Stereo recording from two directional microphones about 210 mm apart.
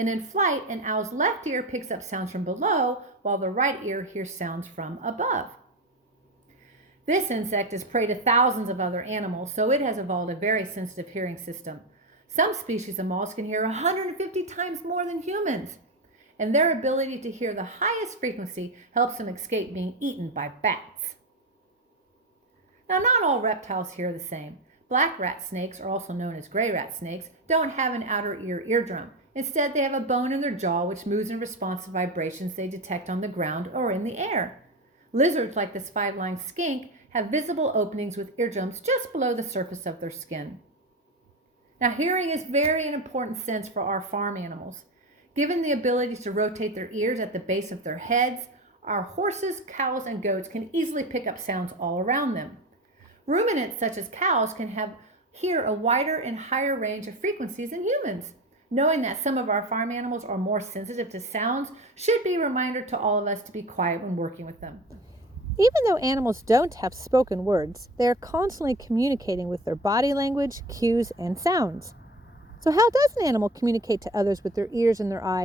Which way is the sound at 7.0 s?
35° right (ahead or behind).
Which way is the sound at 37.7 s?
35° right (ahead or behind).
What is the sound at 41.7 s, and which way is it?
Speech, 35° right (ahead or behind).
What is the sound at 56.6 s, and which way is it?
A woman's voice, 35° right (ahead or behind).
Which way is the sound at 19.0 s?
35° right (ahead or behind).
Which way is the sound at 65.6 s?
15° right (ahead or behind).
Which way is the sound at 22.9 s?
35° right (ahead or behind).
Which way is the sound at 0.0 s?
35° right (ahead or behind).